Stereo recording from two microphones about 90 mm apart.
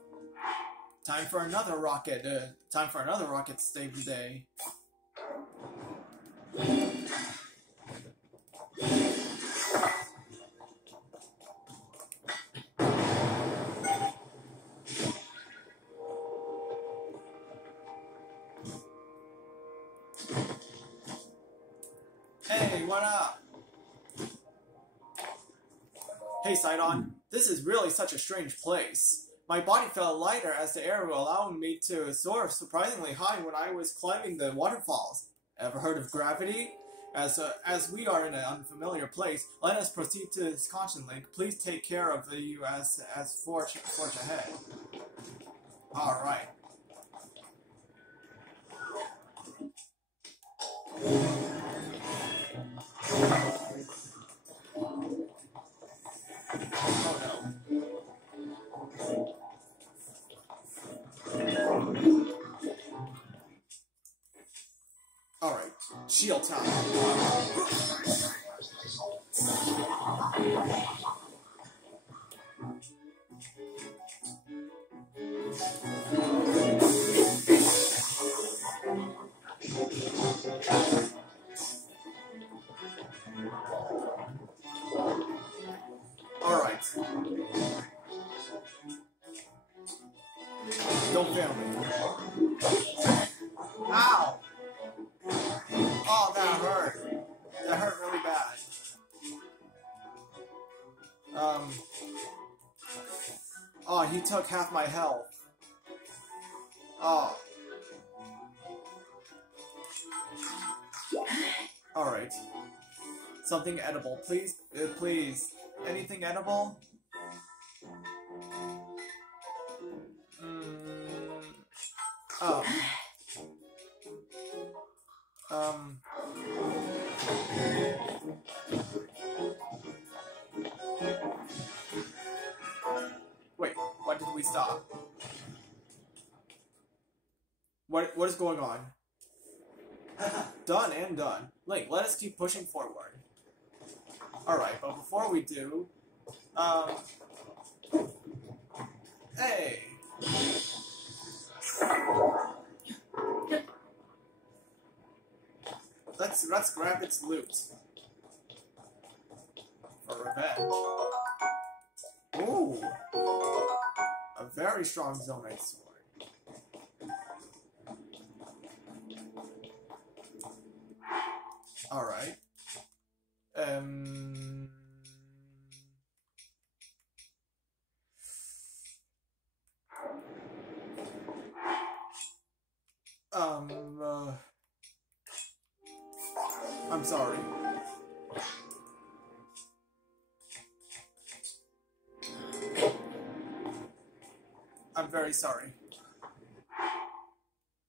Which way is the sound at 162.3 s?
30° right (ahead or behind).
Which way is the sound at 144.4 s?
35° right (ahead or behind).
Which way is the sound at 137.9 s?
35° right (ahead or behind).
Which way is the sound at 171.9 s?
40° right (ahead or behind).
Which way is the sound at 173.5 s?
35° right (ahead or behind).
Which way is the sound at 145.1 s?
35° right (ahead or behind).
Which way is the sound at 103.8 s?
35° right (ahead or behind).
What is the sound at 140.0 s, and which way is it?
Speech, 35° right (ahead or behind).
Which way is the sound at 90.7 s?
35° right (ahead or behind).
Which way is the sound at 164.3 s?
40° right (ahead or behind).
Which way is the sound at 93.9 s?
40° right (ahead or behind).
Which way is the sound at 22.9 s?
55° right (ahead or behind).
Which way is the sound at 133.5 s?
35° right (ahead or behind).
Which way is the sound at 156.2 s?
40° right (ahead or behind).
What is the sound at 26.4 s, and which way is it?
Speech, 50° right (ahead or behind).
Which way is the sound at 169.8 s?
30° right (ahead or behind).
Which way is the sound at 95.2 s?
35° right (ahead or behind).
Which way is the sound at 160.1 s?
45° right (ahead or behind).